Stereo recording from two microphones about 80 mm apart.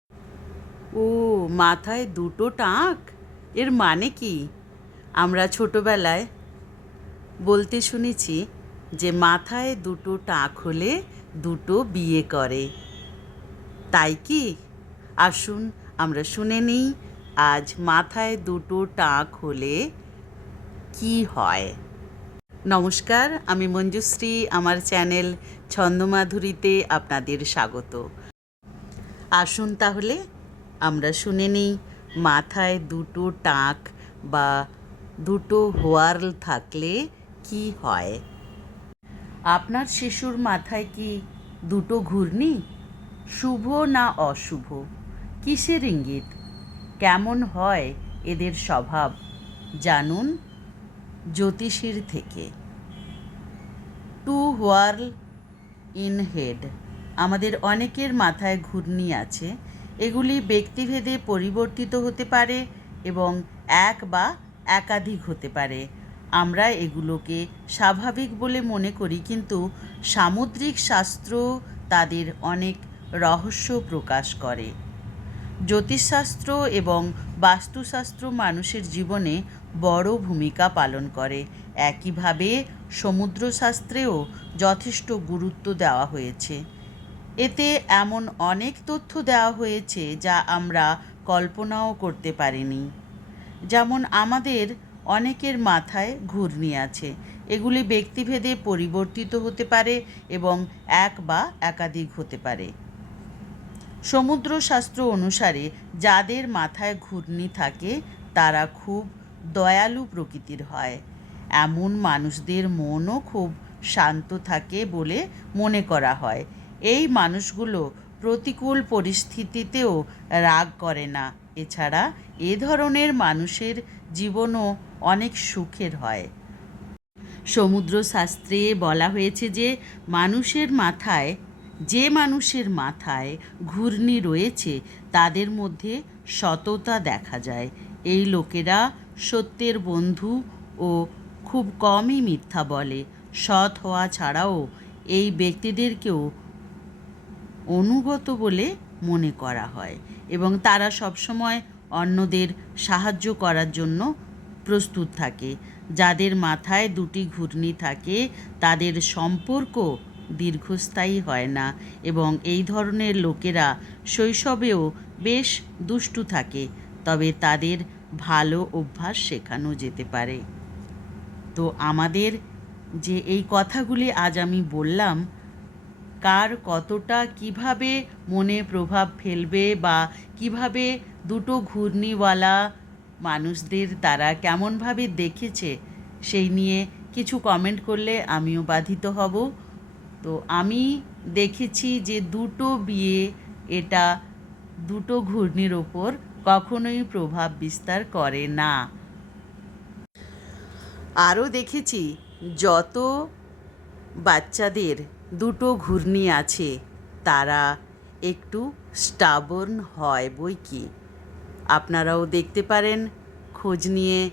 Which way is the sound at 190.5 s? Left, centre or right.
Centre.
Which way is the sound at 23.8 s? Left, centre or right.
Left.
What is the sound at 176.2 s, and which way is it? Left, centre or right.
Speech, left.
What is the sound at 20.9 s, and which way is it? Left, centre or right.
Speech, left.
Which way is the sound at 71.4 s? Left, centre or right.
Left.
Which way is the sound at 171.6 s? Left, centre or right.
Left.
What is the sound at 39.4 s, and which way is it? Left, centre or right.
Speech, left.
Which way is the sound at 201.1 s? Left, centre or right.
Left.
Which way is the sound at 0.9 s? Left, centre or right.
Left.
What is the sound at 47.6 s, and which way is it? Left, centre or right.
A woman's voice, left.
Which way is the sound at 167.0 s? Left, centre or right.
Centre.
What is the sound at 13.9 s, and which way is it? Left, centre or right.
Speech, left.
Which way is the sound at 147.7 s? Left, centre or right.
Left.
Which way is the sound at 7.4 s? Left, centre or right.
Left.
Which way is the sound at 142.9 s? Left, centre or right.
Left.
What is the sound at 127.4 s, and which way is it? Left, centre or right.
A woman's voice, left.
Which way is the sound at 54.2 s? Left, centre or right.
Left.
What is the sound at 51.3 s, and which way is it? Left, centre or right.
A woman's voice, left.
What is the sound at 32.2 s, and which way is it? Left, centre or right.
A woman's voice, left.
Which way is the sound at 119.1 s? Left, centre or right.
Left.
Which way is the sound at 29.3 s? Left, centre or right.
Left.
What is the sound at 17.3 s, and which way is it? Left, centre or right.
Speech, left.